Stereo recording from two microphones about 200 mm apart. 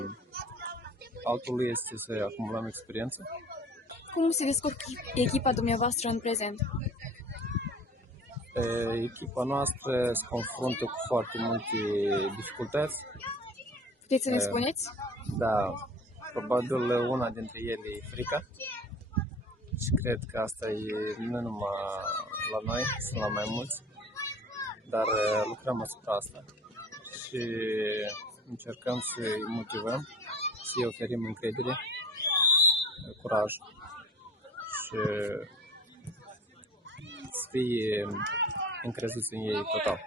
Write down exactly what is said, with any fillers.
Altul este să acumulăm experiență. Cum se descurcă echipa dumneavoastră în prezent? Echipa noastră se confruntă cu foarte multe dificultăți. Puteți să ne spuneți? Da, probabil una dintre ele e frica. Și cred că asta e nu numai la noi, sunt la mai mulți, dar lucrăm asupra asta și încercăm să-i motivăm, să-i oferim încredere, curaj și să fie încrezuți în ei total.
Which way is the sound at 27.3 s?
10° right (ahead or behind).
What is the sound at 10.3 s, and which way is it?
Speech, 10° left (ahead or behind).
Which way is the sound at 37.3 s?
10° right (ahead or behind).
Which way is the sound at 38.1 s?
65° right (ahead or behind).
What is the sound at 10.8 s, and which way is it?
Speech, 10° right (ahead or behind).